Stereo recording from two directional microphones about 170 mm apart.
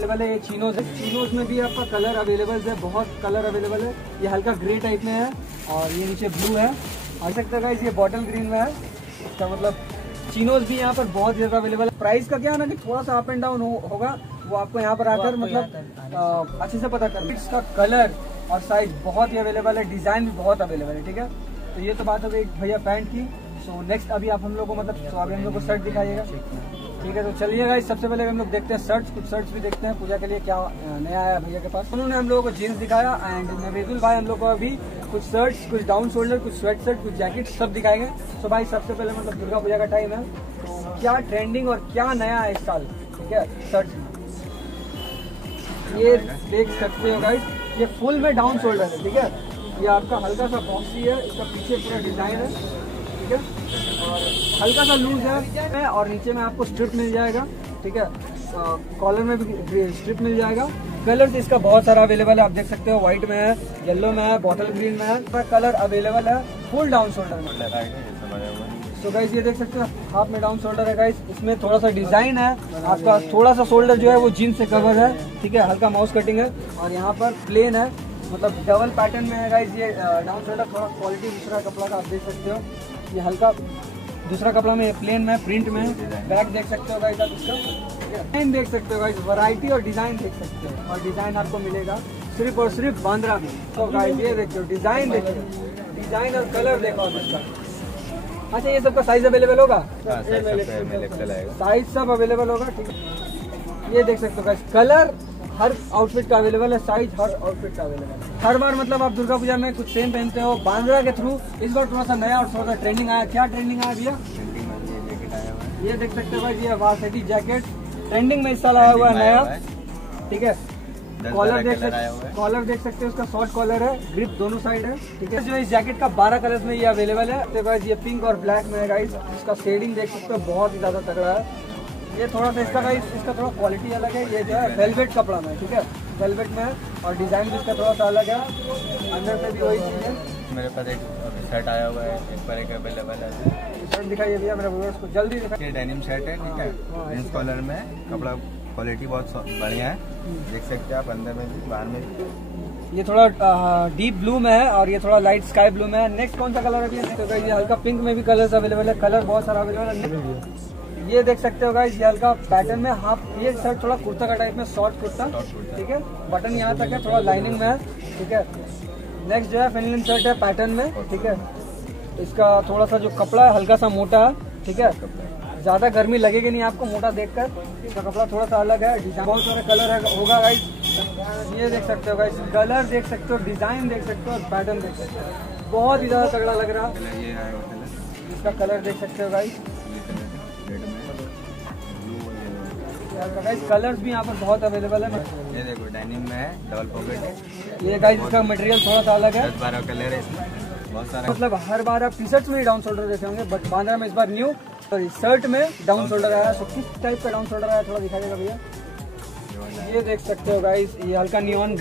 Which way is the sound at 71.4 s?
35° right (ahead or behind).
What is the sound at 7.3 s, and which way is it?
Speech, 20° right (ahead or behind).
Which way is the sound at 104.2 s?
25° right (ahead or behind).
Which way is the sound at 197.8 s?
30° right (ahead or behind).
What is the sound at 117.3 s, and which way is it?
A man's voice, 30° right (ahead or behind).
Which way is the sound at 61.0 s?
35° right (ahead or behind).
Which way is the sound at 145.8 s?
15° left (ahead or behind).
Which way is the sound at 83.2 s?
25° right (ahead or behind).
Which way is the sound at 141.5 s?
15° left (ahead or behind).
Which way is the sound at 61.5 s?
55° right (ahead or behind).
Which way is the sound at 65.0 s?
Centre (ahead or behind).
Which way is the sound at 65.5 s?
20° right (ahead or behind).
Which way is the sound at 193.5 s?
15° right (ahead or behind).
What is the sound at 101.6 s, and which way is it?
Speech, 25° right (ahead or behind).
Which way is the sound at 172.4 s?
40° right (ahead or behind).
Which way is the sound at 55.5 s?
15° right (ahead or behind).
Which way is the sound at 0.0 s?
20° right (ahead or behind).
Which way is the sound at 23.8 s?
20° right (ahead or behind).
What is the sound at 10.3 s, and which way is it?
Speech, 30° right (ahead or behind).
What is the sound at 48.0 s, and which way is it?
Speech, 25° right (ahead or behind).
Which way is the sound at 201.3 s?
15° right (ahead or behind).